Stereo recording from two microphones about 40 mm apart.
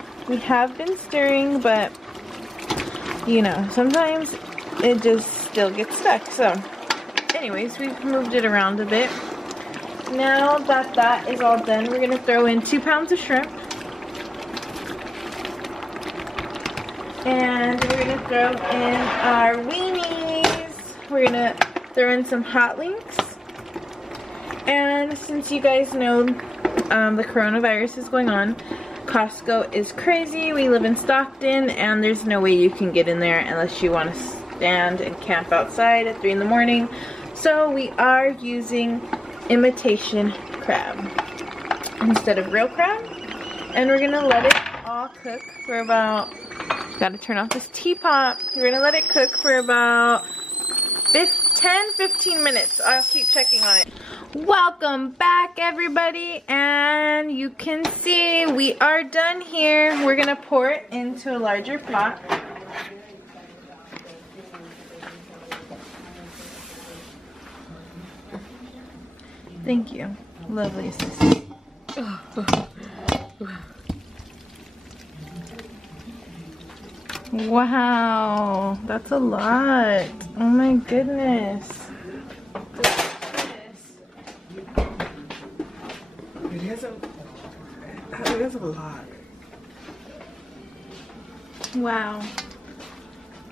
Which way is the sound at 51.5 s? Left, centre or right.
Left.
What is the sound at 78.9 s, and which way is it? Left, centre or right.
Speech, left.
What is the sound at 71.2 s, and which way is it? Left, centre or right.
Music, centre.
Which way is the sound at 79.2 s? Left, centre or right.
Centre.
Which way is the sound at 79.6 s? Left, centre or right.
Left.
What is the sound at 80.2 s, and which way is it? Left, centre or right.
A woman's voice, left.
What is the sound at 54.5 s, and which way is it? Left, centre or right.
A woman's voice, left.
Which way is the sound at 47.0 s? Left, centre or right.
Left.